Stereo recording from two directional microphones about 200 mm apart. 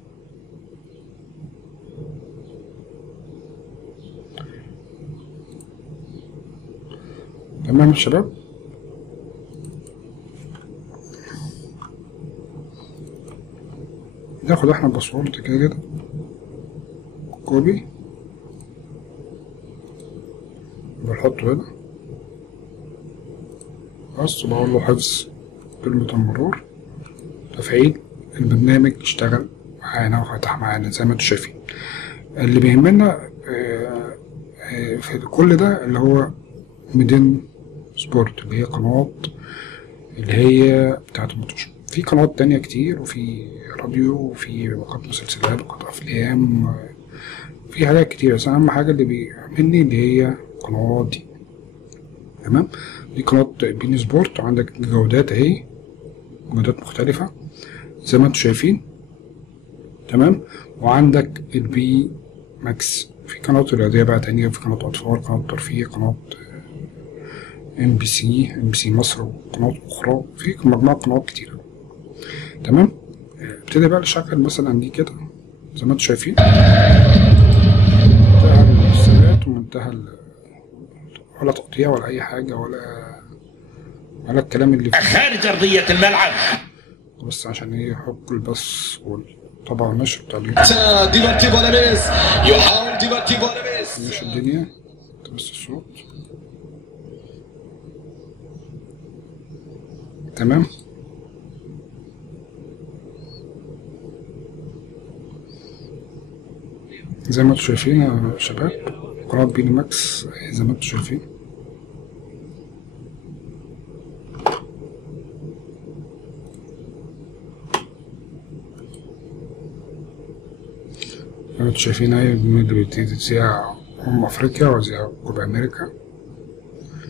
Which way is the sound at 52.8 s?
50° left (ahead or behind).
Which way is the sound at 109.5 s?
50° left (ahead or behind).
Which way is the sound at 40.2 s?
50° left (ahead or behind).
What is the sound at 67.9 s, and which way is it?
Speech, 50° left (ahead or behind).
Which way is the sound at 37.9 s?
50° left (ahead or behind).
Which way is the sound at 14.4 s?
55° left (ahead or behind).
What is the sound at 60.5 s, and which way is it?
Speech, 50° left (ahead or behind).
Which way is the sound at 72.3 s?
50° left (ahead or behind).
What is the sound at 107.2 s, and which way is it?
Speech, 50° left (ahead or behind).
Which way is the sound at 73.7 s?
55° left (ahead or behind).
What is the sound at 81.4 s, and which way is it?
Speech, 50° left (ahead or behind).